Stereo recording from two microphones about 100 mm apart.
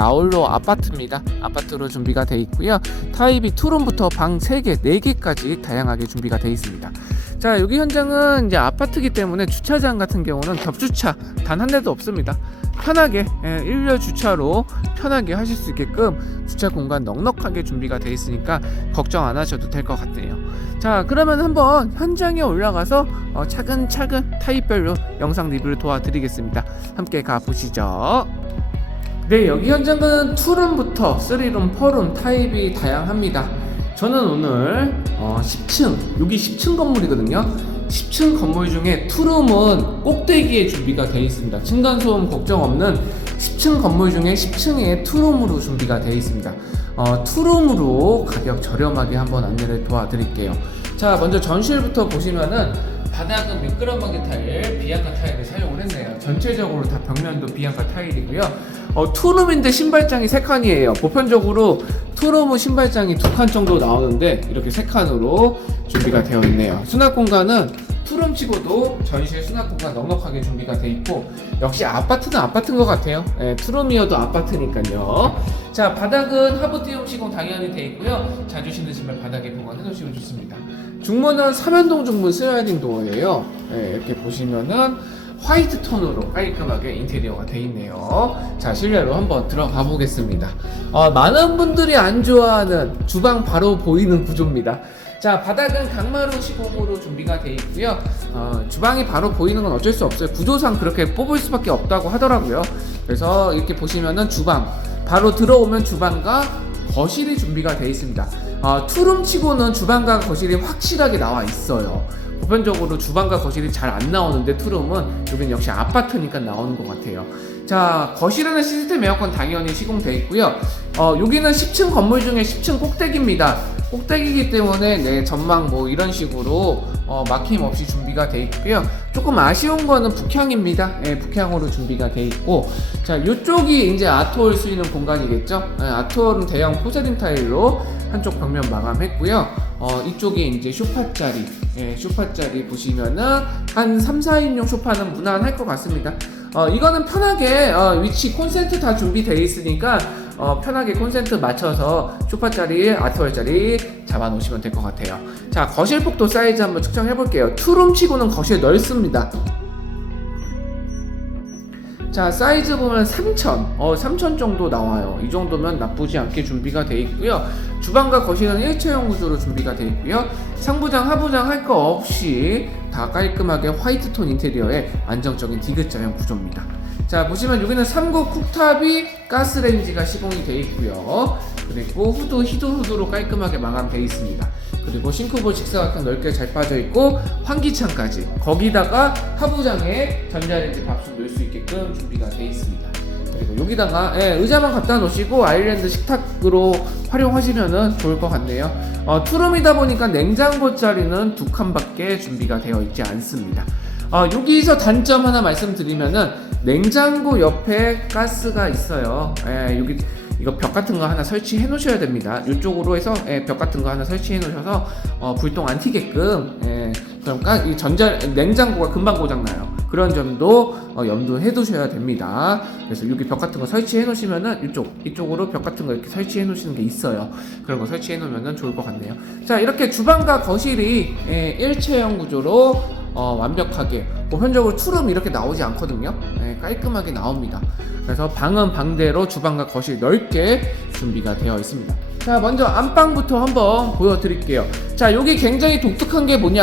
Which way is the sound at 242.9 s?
25° left (ahead or behind).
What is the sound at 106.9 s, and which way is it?
Speech, 55° left (ahead or behind).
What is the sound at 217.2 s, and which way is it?
A woman's voice, 55° left (ahead or behind).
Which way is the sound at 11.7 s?
20° left (ahead or behind).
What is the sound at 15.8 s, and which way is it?
Speech, 30° left (ahead or behind).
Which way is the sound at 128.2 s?
30° left (ahead or behind).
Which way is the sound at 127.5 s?
55° left (ahead or behind).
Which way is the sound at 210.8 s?
20° left (ahead or behind).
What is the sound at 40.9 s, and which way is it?
Speech, 80° left.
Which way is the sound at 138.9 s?
30° left (ahead or behind).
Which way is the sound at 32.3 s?
40° left (ahead or behind).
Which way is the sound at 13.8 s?
10° left (ahead or behind).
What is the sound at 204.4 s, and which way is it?
A woman's voice, 45° left (ahead or behind).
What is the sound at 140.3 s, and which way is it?
Speech, 70° left (ahead or behind).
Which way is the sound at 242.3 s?
40° left (ahead or behind).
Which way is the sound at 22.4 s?
20° left (ahead or behind).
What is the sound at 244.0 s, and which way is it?
Speech, 25° left (ahead or behind).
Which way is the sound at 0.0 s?
45° left (ahead or behind).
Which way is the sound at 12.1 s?
5° left (ahead or behind).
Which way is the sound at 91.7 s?
30° left (ahead or behind).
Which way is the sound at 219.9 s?
20° left (ahead or behind).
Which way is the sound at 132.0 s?
80° left.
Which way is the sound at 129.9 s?
35° left (ahead or behind).